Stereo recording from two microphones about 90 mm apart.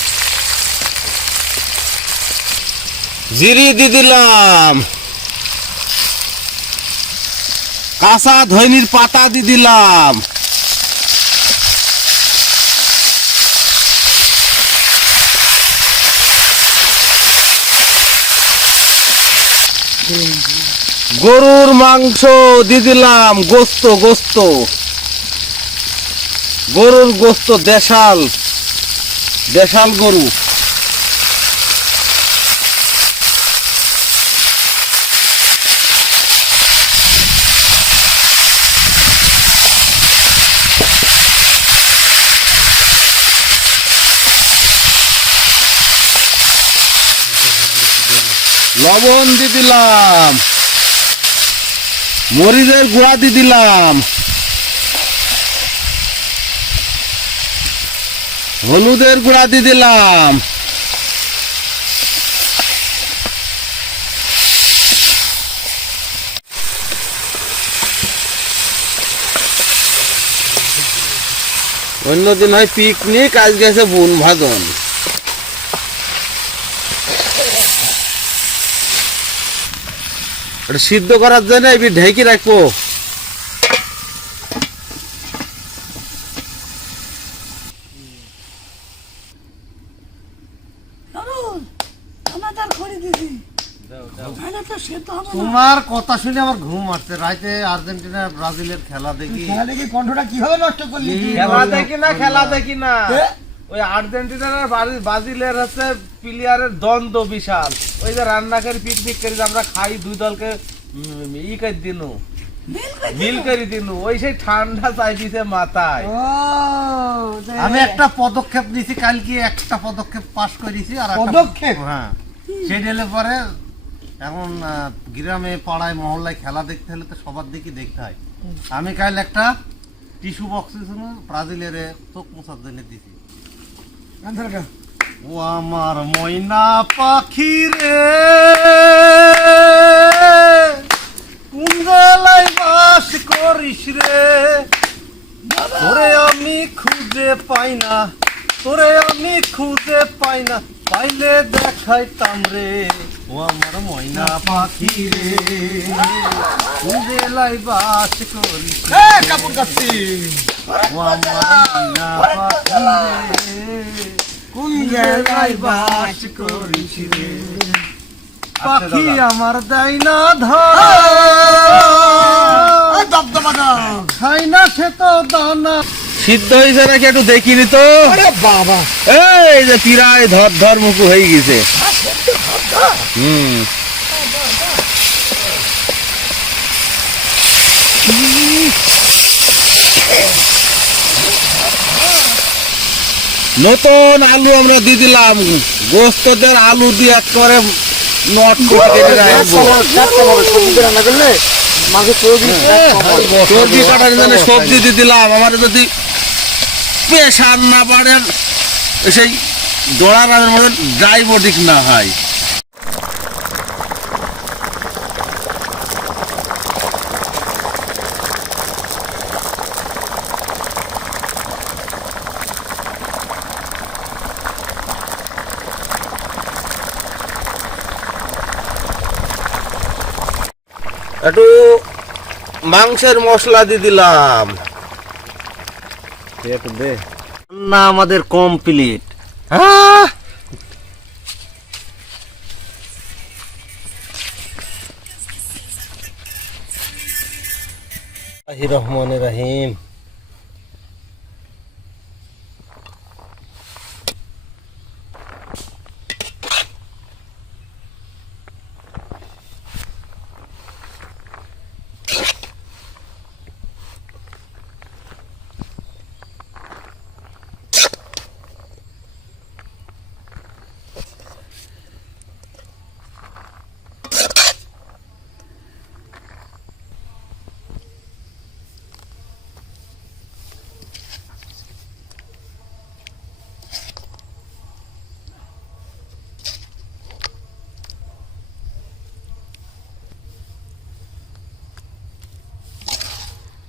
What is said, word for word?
জিরি দিয়ে দিলাম, কাঁচা ধইনির পাতা দিয়ে দিলাম, গরুর মাংস দিয়ে দিলাম, গোস্ত গোস্ত গরুর গোস্ত, দেশাল দেশাল গরু। লবণ দিয়ে দিলাম, মরিচের গুঁড়া দিয়ে দিলাম, হলুদের গুঁড়া দিয়ে দিলাম, অন্যদিন হয় পিকনিক, আজ গেছে বুন ভাজন। সিদ্ধ করার জন্য এই ঢেকে রাখবো। তোমার কথা শুনে আমার ঘুম আসছে। রাতে আর্জেন্টিনা ব্রাজিলের খেলা দেখি দেখি কণ্ঠটা কিভাবে নষ্ট করলি। খেলা দেখি না খেলা দেখি না ওই আর্জেন্টিনার ব্রাজিলের হচ্ছে প্লেয়ারের দ্বন্দ্ব বিশাল। ওই যে রান্না করে পিকনিক করি আমরা খাই, দুই দলকে ই করে দিনু মিল করে দিনু, ওই সেই ঠান্ডা চাই দিছে মাথায়। আমি একটা পদক্ষেপ নিছি, কালকে একটা পদক্ষেপ পাস করেছি। আর পদক্ষেপ হ্যাঁ সেই ডেলে পরে এখন গ্রামে পাড়ায় মহল্লায় খেলা দেখতে হলে তো সবার দিকে দেখতে হয়। আমি কাল একটা টিস্যু বক্স ব্রাজিলের চোখ মোছার জন্য দিছি। ও আমার ময়না পাখি রে কোন জেলায় বাস করিস রে, তোরে আমি খুঁজে পাই না, তোরে আমি খুঁজে পাই না, পাইলে দেখাইতাম রে। ও আমার ময়না পাখি রে কোন জেলায় বাস করিস রে, ও আমার ময়না পাখি রে কোন জেলায় বাস করিস রে। পাখি আমার দেয় না ধর, খাই না সে তো দানা। সিদ্ধ হয়েছে নাকি একটু দেখিনি তো বাবা। এই যে প্রায় ধর ধর মুখু হয়ে গেছে। হম নতুন আলু আমরা দিয়ে দিলাম, গোস্তদের আলু দিয়ে করে নট করে সবজি কাটার জন্য সবজি দিয়ে দিলাম। আমার যদি প্রেশার না বাড়ে সেই দোড়া রামের মধ্যে ডায়াবেটিক না হয়। একটু মাংসের মশলা দিয়ে দিলাম। রান্না আমাদের কমপ্লিট। রহমানির রহিম।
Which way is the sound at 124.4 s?
10° right (ahead or behind).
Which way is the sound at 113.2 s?
5° left (ahead or behind).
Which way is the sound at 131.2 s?
15° right (ahead or behind).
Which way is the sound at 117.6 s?
10° right (ahead or behind).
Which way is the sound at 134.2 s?
5° right (ahead or behind).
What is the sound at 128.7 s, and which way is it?
Speech, 15° right (ahead or behind).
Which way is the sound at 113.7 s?
20° left (ahead or behind).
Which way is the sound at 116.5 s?
40° right (ahead or behind).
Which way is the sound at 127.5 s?
45° right (ahead or behind).